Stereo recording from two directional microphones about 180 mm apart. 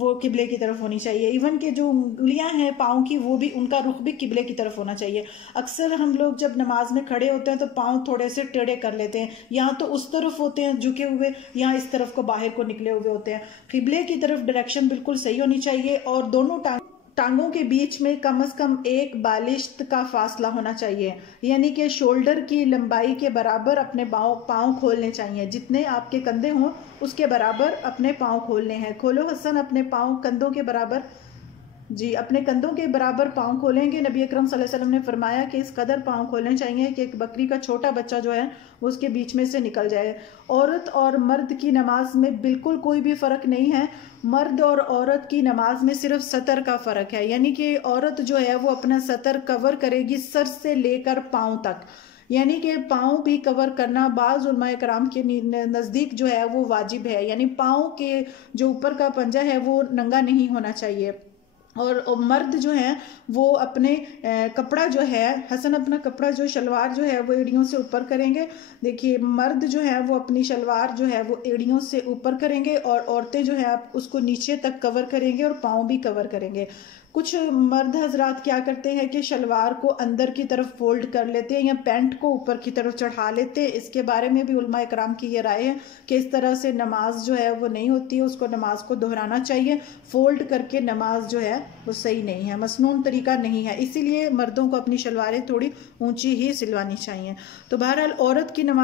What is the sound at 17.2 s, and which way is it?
A woman's voice, 55° left (ahead or behind).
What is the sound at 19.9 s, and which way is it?
A woman's voice, 50° left (ahead or behind).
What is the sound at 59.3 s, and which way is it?
Speech, 60° left (ahead or behind).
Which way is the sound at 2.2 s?
40° left (ahead or behind).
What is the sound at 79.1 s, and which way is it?
Speech, 55° left (ahead or behind).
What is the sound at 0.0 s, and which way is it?
A woman's voice, 40° left (ahead or behind).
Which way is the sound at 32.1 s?
55° left (ahead or behind).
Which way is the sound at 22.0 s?
55° left (ahead or behind).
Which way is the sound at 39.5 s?
55° left (ahead or behind).